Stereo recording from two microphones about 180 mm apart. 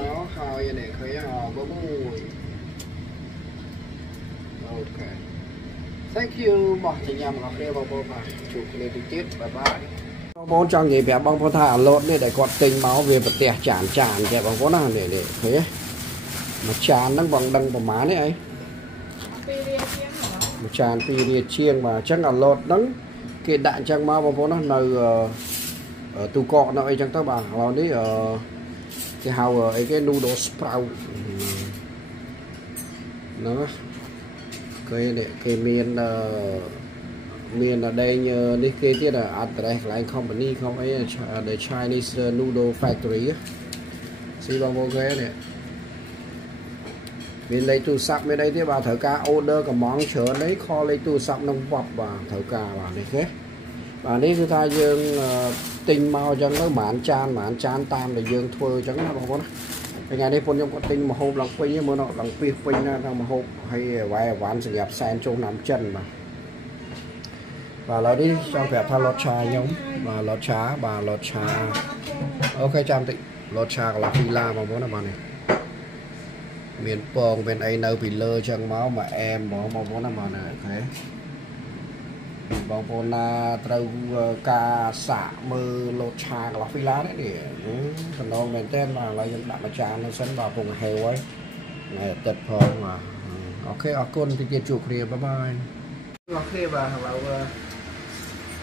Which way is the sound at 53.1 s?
25° right (ahead or behind).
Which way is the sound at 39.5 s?
25° right (ahead or behind).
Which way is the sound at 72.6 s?
25° right (ahead or behind).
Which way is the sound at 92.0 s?
30° right (ahead or behind).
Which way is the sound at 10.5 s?
20° right (ahead or behind).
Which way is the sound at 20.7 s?
25° right (ahead or behind).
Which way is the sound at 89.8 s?
30° right (ahead or behind).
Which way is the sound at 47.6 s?
20° right (ahead or behind).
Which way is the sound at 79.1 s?
25° right (ahead or behind).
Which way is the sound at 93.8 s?
25° right (ahead or behind).